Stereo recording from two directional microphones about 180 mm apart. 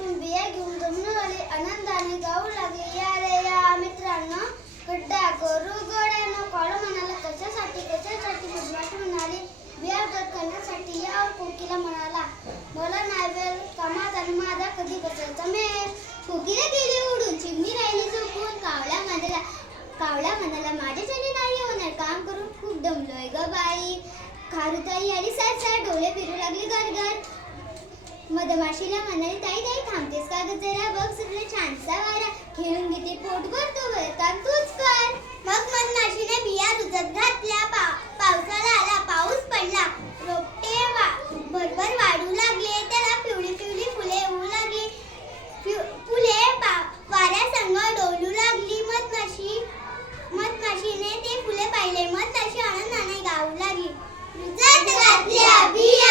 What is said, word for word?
बिया घेऊन जमून आले, आनंदाने गाऊ लागले, या रे या मित्रांनो, गड्डा गरू गोड्यानो. काळू म्हणाला, कशासाठी कशासाठी? मधमाशी म्हणाली, बिया जत करण्यासाठी. या कोकिला म्हणाला, मला नाही कामात आणि माझा कधी बसायचा मेळ. कोकिला गेली उडून, चिमणी राहिली झोपून. कावळा म्हणाला कावळा म्हणाला माझ्याच्याने नाही होणार, काम करून खूप दमलोय ग बाई. खारुताई आली सारसार, डोळे फिरू लागले गरगर. मधमाशीला म्हणाली, ताई ताई थांबतेस का ग जरा? बघ सुटला छानसा वारा, खेळून घेते पोटभर, तो काम तूच कर. मग मधमाशीने बिया रुजत घातल्या. पा पावसाला आला, पाऊस पडला, रोपटे वा भरभर वाढू लागले. त्याला पिवळी पिवळी फुले येऊ लागली. फुले वाऱ्यासंग डोलू लागली. मधमाशी मधमाशीने ते फुले पाहिले. मधमाशी आनंदाने गाऊ लागली, रुजत घातल्या बिया.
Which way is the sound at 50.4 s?
Centre (ahead or behind).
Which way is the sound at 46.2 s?
Centre (ahead or behind).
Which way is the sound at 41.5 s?
Centre (ahead or behind).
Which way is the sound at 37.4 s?
Centre (ahead or behind).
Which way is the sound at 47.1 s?
Centre (ahead or behind).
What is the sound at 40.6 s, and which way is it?
Children playing, centre (ahead or behind).